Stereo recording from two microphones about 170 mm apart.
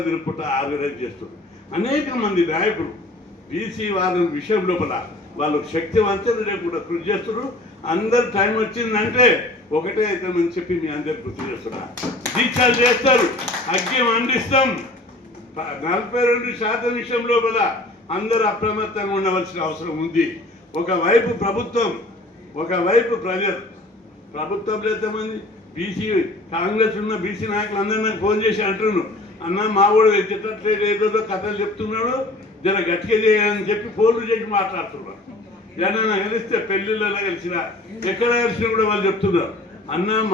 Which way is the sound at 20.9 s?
40° left (ahead or behind).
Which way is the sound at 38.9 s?
35° left (ahead or behind).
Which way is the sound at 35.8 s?
40° left (ahead or behind).